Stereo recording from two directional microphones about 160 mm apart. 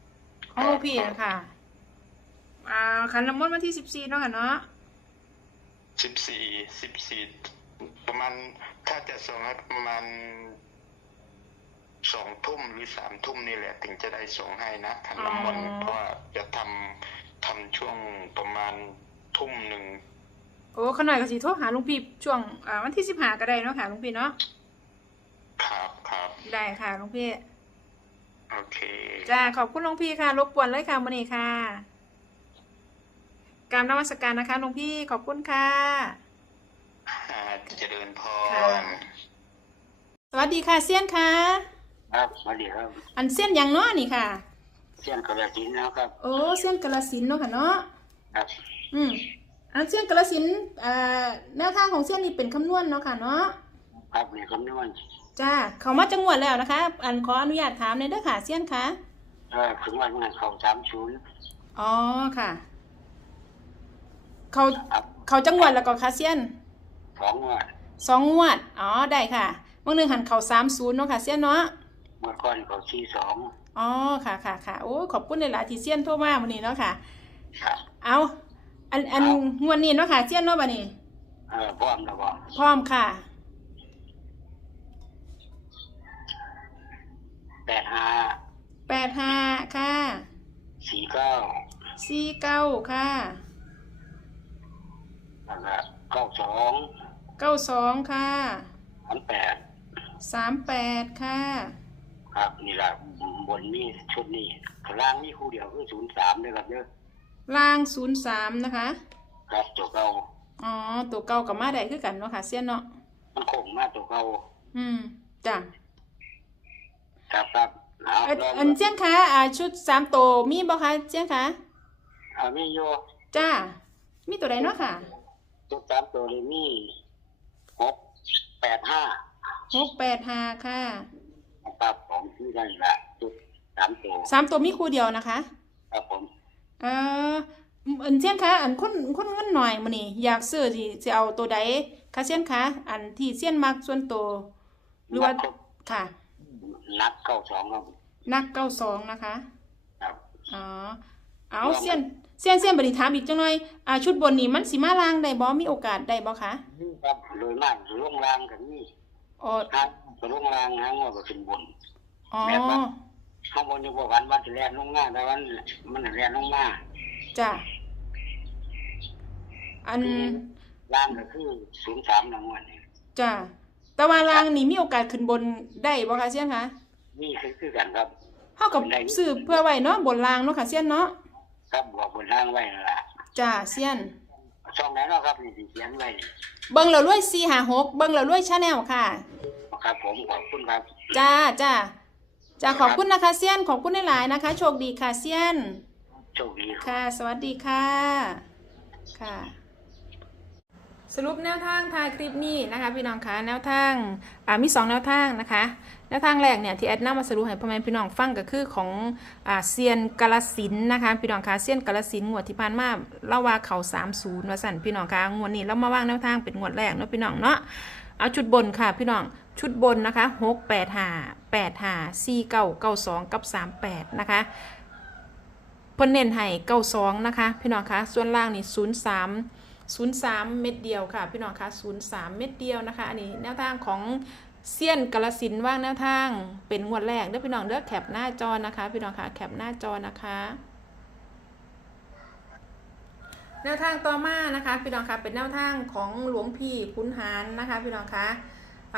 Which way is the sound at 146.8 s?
90° left.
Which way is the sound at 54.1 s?
90° left.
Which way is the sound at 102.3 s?
90° left.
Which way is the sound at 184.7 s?
90° left.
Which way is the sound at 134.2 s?
Centre (ahead or behind).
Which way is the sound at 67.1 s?
90° left.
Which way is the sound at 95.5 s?
90° left.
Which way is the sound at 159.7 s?
90° left.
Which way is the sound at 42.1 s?
90° left.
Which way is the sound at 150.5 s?
5° left (ahead or behind).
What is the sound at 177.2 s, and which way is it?
A man's voice, 90° left.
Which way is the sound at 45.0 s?
90° left.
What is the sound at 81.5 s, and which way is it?
Speech, 90° left.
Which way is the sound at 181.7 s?
90° left.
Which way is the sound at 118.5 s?
5° left (ahead or behind).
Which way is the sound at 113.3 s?
90° left.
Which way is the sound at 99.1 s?
90° left.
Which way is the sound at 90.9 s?
90° left.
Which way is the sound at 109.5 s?
90° left.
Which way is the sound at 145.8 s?
Centre (ahead or behind).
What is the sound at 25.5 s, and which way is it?
Music, 80° left.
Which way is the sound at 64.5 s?
5° left (ahead or behind).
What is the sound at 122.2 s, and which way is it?
Speech, 90° left.